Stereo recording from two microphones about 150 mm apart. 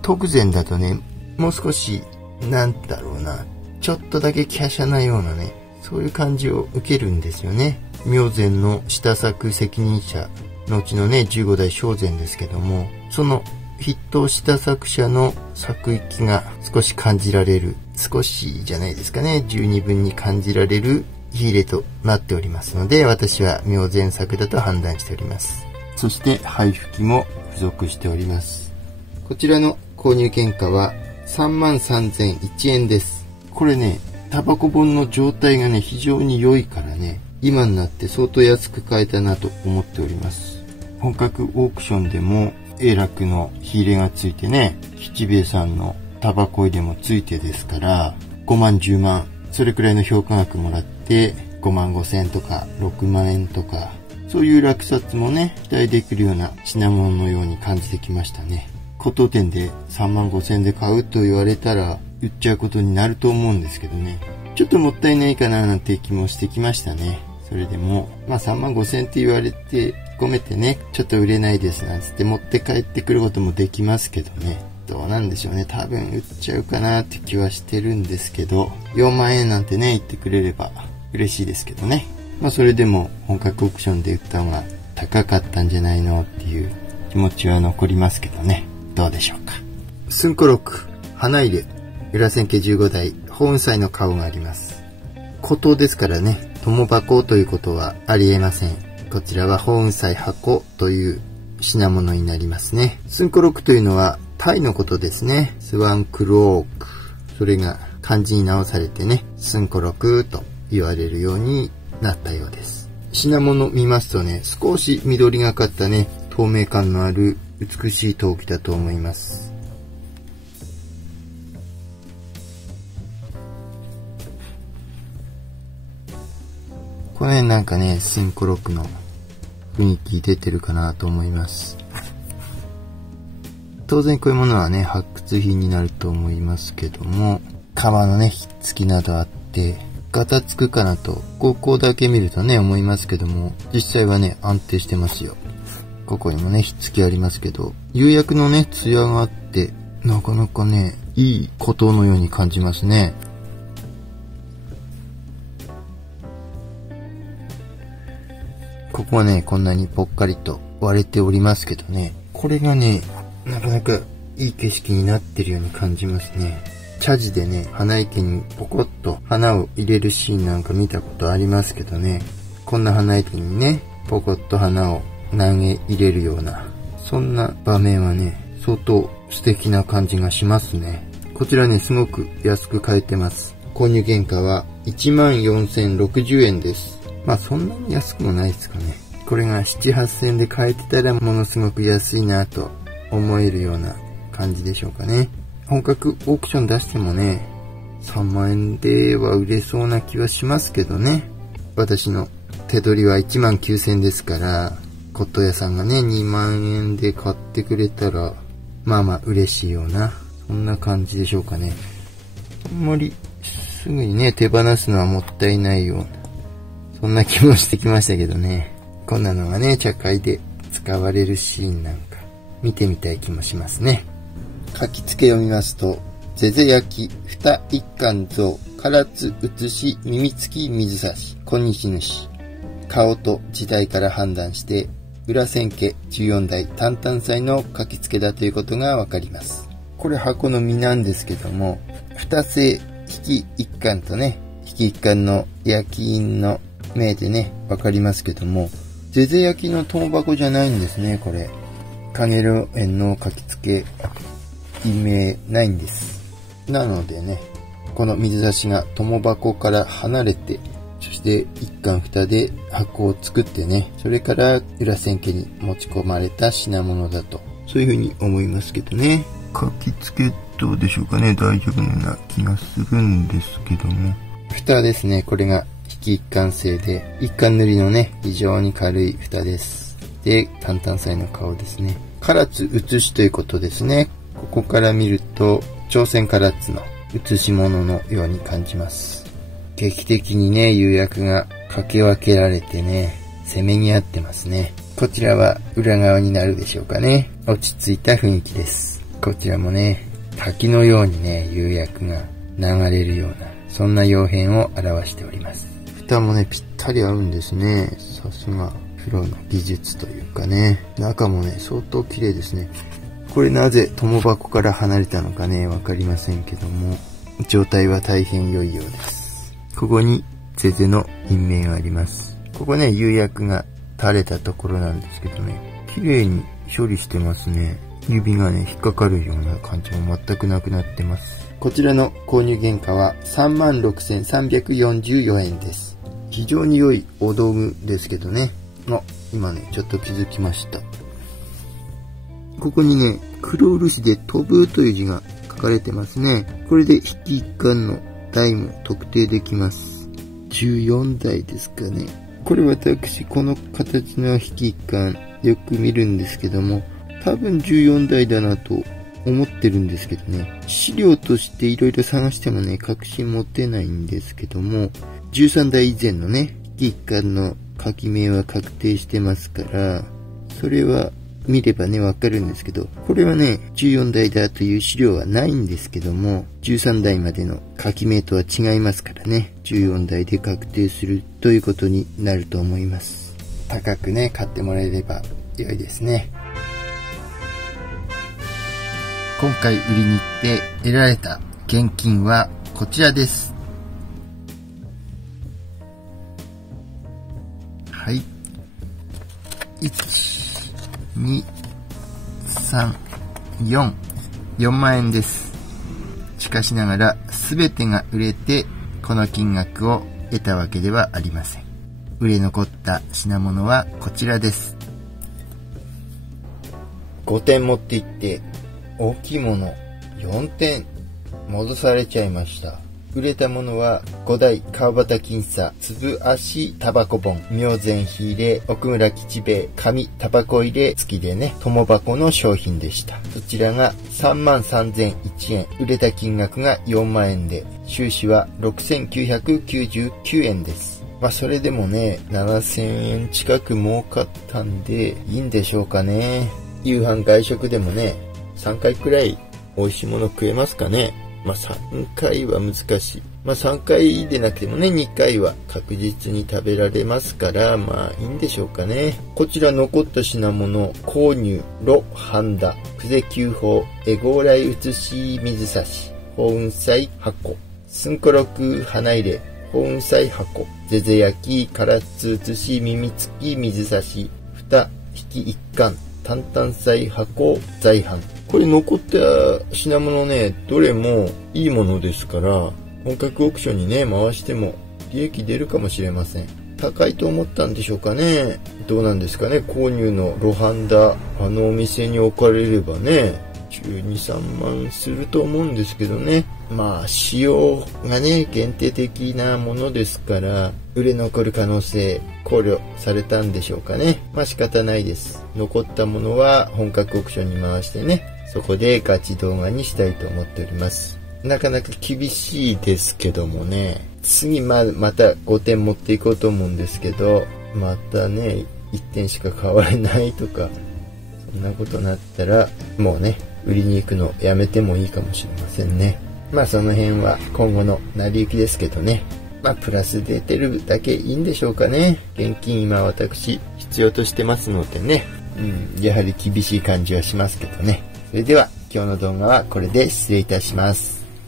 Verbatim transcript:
徳善だとね、もう少し、なんだろうな、ちょっとだけ華奢なようなね、そういう感じを受けるんですよね。明善の下作責任者、後のね、じゅうごだい正善ですけども、その筆頭下作者の作域が少し感じられる、少しじゃないですかね、十二分に感じられる火入れとなっておりますので、私は明善作だと判断しております。そして配布機も付属しております。こちらの購入原価はさんまんさんぜんいちえんです。これね、タバコ本の状態がね、非常に良いからね、今になって相当安く買えたなと思っております。本格オークションでも永楽の火入れがついてね、吉兵衛さんのタバコ入れもついてですから、ごまんじゅうまん、それくらいの評価額もらってごまんごせんえんとかろくまんえんとか、そういう落札もね、期待できるような品物のように感じてきましたね。骨董店でさんまんごせんえんで買うと言われたら売っちゃうことになると思うんですけどね。ちょっともったいないかななんて気もしてきましたね。それでも、まあさんまんごせんえんって言われて、込めてね、ちょっと売れないですなんつって持って帰ってくることもできますけどね。どうなんでしょうね。多分売っちゃうかなって気はしてるんですけど、よんまんえんなんてね、言ってくれれば嬉しいですけどね。まあそれでも本格オークションで売った方が高かったんじゃないのっていう気持ちは残りますけどね。どうでしょうか。寸古録、花入れ、裏千家じゅうごだい、法雲斎の顔があります。古刀ですからね、友箱ということはありえません。こちらは法雲斎箱という品物になりますね。寸古録というのはタイのことですね。スワンクローク。それが漢字に直されてね、寸古録と言われるようになったようです。品物見ますとね、少し緑がかったね、透明感のある美しい陶器だと思います。この辺なんかね、寸古録の雰囲気出てるかなと思います。当然こういうものはね、発掘品になると思いますけども、革のね、ひっつきなどあって、ガタつくかなと、ここだけ見るとね、思いますけども、実際はね、安定してますよ。ここにもね、ひっつきありますけど、釉薬のね、艶があって、なかなかね、いい古刀のように感じますね。ここはね、こんなにぽっかりと割れておりますけどね、これがね、なかなかいい景色になってるように感じますね。茶事でね、花池にポコッと花を入れるシーンなんか見たことありますけどね、こんな花池にね、ポコッと花を投げ入れるような、そんな場面はね、相当素敵な感じがしますね。こちらね、すごく安く買えてます。購入原価はいちまんよんせんろくじゅうえんです。まあそんなに安くもないですかね。これがなな、はっせんえんで買えてたらものすごく安いなと思えるような感じでしょうかね。本格オークション出してもね、さんまんえんでは売れそうな気はしますけどね。私の手取りはいちまんきゅうせんえんですから、骨董屋さんがね、にまんえんで買ってくれたら、まあまあ嬉しいような、そんな感じでしょうかね。あんまりすぐにね、手放すのはもったいないような、そんな気もしてきましたけどね。こんなのがね、茶会で使われるシーンなんか、見てみたい気もしますね。書き付け読みますと、ぜぜ焼き、ふた一貫像、唐津写し、耳付き水差し、小西主。顔と時代から判断して、裏千家じゅうよんだい淡々斎の書き付けだということがわかります。これ箱の身なんですけども、二製引き一貫とね、引き一貫の焼き印の銘でね、わかりますけども、ぜぜ焼きの友箱じゃないんですね、これ。かげろう園の書き付け、印銘ないんです。なのでね、この水差しが友箱から離れて、そして一貫蓋で箱を作ってね、それから裏千家に持ち込まれた品物だと、そういうふうに思いますけどね。書き付けどうでしょうかね、大丈夫な気がするんですけども。蓋ですね、これが引き一貫製で、一貫塗りのね、非常に軽い蓋です。で、淡々斎の顔ですね。唐津写しということですね。ここから見ると、朝鮮唐津の写し物のように感じます。 劇的にね、釉薬がかけ分けられてね、せめぎ合ってますね。こちらは裏側になるでしょうかね。落ち着いた雰囲気です。こちらもね、滝のようにね、釉薬が流れるような、そんな窯変を表しております。蓋もね、ぴったり合うんですね。さすが、プロの技術というかね。中もね、相当綺麗ですね。これなぜ友箱から離れたのかね、わかりませんけども、状態は大変良いようです。ここにゼゼの印銘があります。ここね、釉薬が垂れたところなんですけどね、綺麗に処理してますね。指がね、引っかかるような感じも全くなくなってます。こちらの購入原価は さんまんろくせんさんびゃくよんじゅうよえんです。非常に良いお道具ですけどね。あ、今ね、ちょっと気づきました。ここにね、黒漆で飛ぶという字が書かれてますね。これで筆記一貫の台も特定できます。じゅうよんだいですかね。これ私、この形の筆記一貫よく見るんですけども、多分じゅうよんだいだなと思ってるんですけどね。資料としていろいろ探してもね、確信持てないんですけども、じゅうさんだい以前のね、筆記一貫の書き名は確定してますから、それは見ればね、わかるんですけど、これはね、じゅうよんだいだという資料はないんですけども、じゅうさんだいまでの書き名とは違いますからね、じゅうよんだいで確定するということになると思います。高くね、買ってもらえれば良いですね。今回売りに行って得られた現金はこちらです。はい。いち、に、さん、よん、よんまんえんです。しかしながら全てが売れてこの金額を得たわけではありません。売れ残った品物はこちらです。ごてん持っていって大きいものよんてん戻されちゃいました。売れたものは五代川端金茶粒足タバコ本明前火入れ奥村吉兵衛紙タバコ入れ付きでね、友箱の商品でした。そちらがさんまんさんぜんいちえん、売れた金額がよんまんえんで、収支はろくせんきゅうひゃくきゅうじゅうきゅうえんです。まあそれでもね、ななせんえん近く儲かったんでいいんでしょうかね。夕飯外食でもね、さんかいくらい美味しいもの食えますかね。まあさんかいは難しい。まあさんかいでなくてもね、にかいは確実に食べられますから、まあいいんでしょうかね。こちら残った品物、購入、炉、ハンダ、久世九宝、エゴーライ写し水差し、宝雲菜箱、すんころく花入れ、宝雲菜箱、ぜぜ焼き、唐津写し耳付き水差し、蓋、引き一貫、担々菜箱、在販。これ残った品物ね、どれもいいものですから、本格オークションにね、回しても利益出るかもしれません。高いと思ったんでしょうかね。どうなんですかね。購入のロハンダ、あのお店に置かれればね、じゅうに、さんまんすると思うんですけどね。まあ、使用がね、限定的なものですから、売れ残る可能性考慮されたんでしょうかね。まあ仕方ないです。残ったものは本格オークションに回してね、そこでガチ動画にしたいと思っております。なかなか厳しいですけどもね、次ま、またごてん持っていこうと思うんですけど、またね、いってんしか買われないとか、そんなことになったら、もうね、売りに行くのやめてもいいかもしれませんね。まあその辺は今後の成り行きですけどね。まあプラス出てるだけいいんでしょうかね。現金今私必要としてますのでね。うん、やはり厳しい感じはしますけどね。それでは今日の動画はこれで失礼いたします。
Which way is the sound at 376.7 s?
20° left (ahead or behind).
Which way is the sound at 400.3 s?
20° left (ahead or behind).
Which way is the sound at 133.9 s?
20° left (ahead or behind).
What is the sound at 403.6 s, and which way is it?
Speech, 20° left (ahead or behind).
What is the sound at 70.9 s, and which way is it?
Speech, 60° left (ahead or behind).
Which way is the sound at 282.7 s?
25° left (ahead or behind).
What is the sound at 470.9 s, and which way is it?
Speech, 45° left (ahead or behind).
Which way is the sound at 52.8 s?
55° left (ahead or behind).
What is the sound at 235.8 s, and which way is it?
Speech, 30° left (ahead or behind).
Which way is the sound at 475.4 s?
45° left (ahead or behind).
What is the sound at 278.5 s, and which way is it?
Speech, 20° left (ahead or behind).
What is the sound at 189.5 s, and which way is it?
Speech, 15° left (ahead or behind).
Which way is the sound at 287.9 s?
Centre (ahead or behind).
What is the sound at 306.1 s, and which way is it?
Speech, 20° left (ahead or behind).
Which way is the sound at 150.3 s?
25° left (ahead or behind).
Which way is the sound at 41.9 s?
40° left (ahead or behind).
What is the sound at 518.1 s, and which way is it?
Speech, 50° left (ahead or behind).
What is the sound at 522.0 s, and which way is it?
Speech, 45° left (ahead or behind).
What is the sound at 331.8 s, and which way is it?
Speech, 30° left (ahead or behind).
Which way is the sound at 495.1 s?
50° left (ahead or behind).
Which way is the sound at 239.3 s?
Centre (ahead or behind).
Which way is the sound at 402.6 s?
20° left (ahead or behind).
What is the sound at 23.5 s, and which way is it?
Speech, 20° left (ahead or behind).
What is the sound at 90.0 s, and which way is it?
Speech, 20° left (ahead or behind).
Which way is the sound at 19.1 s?
20° left (ahead or behind).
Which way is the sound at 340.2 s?
30° left (ahead or behind).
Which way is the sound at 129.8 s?
25° left (ahead or behind).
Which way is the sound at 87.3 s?
55° left (ahead or behind).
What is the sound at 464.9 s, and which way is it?
Speech, 50° left (ahead or behind).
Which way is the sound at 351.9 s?
Centre (ahead or behind).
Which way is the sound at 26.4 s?
45° left (ahead or behind).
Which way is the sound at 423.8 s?
60° left (ahead or behind).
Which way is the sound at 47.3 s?
55° left (ahead or behind).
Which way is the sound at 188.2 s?
Centre (ahead or behind).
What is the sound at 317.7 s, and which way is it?
Speech, 20° left (ahead or behind).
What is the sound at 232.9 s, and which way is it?
Speech, 25° left (ahead or behind).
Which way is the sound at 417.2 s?
55° left (ahead or behind).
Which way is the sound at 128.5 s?
Centre (ahead or behind).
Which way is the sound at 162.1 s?
45° left (ahead or behind).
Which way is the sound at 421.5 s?
55° left (ahead or behind).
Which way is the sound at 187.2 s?
15° left (ahead or behind).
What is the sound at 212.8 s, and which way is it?
Speech, 15° left (ahead or behind).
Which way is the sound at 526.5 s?
50° left (ahead or behind).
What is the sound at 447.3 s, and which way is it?
Speech, 45° left (ahead or behind).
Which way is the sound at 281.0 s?
15° left (ahead or behind).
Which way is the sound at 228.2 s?
Centre (ahead or behind).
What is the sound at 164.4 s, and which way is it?
Speech, 10° left (ahead or behind).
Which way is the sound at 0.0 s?
25° left (ahead or behind).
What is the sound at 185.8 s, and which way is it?
Speech, 40° left (ahead or behind).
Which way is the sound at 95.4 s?
15° left (ahead or behind).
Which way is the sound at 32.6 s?
90° left.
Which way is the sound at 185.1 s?
20° left (ahead or behind).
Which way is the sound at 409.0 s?
20° left (ahead or behind).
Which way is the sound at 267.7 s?
55° left (ahead or behind).